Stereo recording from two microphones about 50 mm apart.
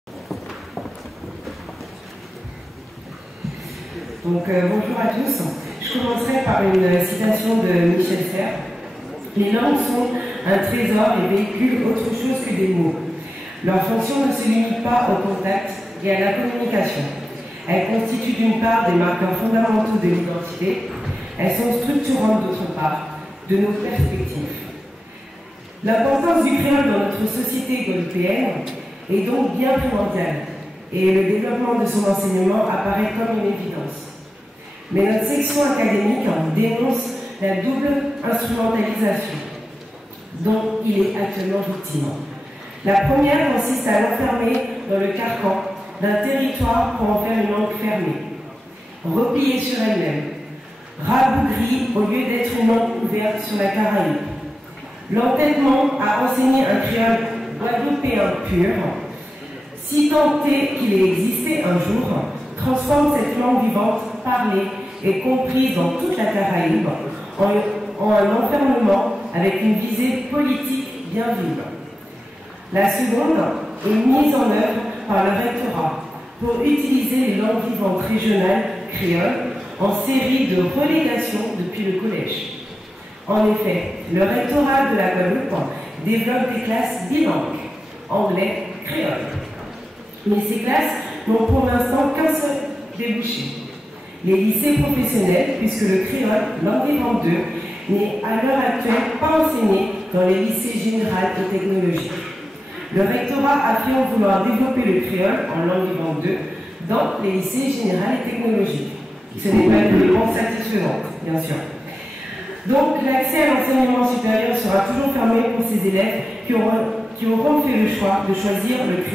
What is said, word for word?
Donc euh, bonjour à tous. Je commencerai par une citation de Michel Serres. Les langues sont un trésor et véhiculent autre chose que des mots. Leur fonction ne se limite pas au contact et à la communication. Elles constituent d'une part des marqueurs fondamentaux de l'identité. Elles sont structurantes d'autre part de nos perspectives. L'importance du créole dans notre société guadeloupéenne est donc bien primordiale et le développement de son enseignement apparaît comme une évidence. Mais notre section académique en dénonce la double instrumentalisation dont il est actuellement victime. La première consiste à l'enfermer dans le carcan d'un territoire pour en faire une langue fermée, repliée sur elle-même, rabougrie au lieu d'être une langue ouverte sur la Caraïbe. L'entêtement à enseigner un créole guadeloupéen pur, si tant est qu'il ait existé un jour, transforme cette langue vivante, parlée et comprise dans toute la Caraïbe en, en un enfermement avec une visée politique bien vive. La seconde est mise en œuvre par le rectorat pour utiliser les langues vivantes régionales créoles en série de relégation depuis le collège. En effet, le rectorat de la Guadeloupe développe des classes bilingues, anglais, créole. Mais ces classes n'ont pour l'instant qu'un seul débouché. Les lycées professionnels, puisque le créole, langue vivante deux, n'est à l'heure actuelle pas enseigné dans les lycées généraux et technologiques. Le rectorat affirme vouloir développer le créole en langue vivante deux dans les lycées généraux et technologiques. Ce n'est pas une réponse satisfaisante, bien sûr. Donc, l'accès à l'enseignement supérieur sera toujours fermé pour ces élèves qui auront, qui auront fait le choix de choisir le créole.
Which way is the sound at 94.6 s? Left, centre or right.
Centre.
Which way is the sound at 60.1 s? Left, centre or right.
Centre.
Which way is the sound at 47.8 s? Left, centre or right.
Centre.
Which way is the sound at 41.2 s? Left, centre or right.
Centre.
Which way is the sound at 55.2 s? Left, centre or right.
Centre.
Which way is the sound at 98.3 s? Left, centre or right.
Centre.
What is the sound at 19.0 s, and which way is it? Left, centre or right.
A man's voice, centre.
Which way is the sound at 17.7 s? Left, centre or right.
Centre.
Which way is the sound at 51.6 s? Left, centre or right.
Centre.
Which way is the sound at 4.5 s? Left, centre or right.
Centre.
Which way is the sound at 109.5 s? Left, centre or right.
Centre.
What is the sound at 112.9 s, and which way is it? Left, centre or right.
A woman's voice, centre.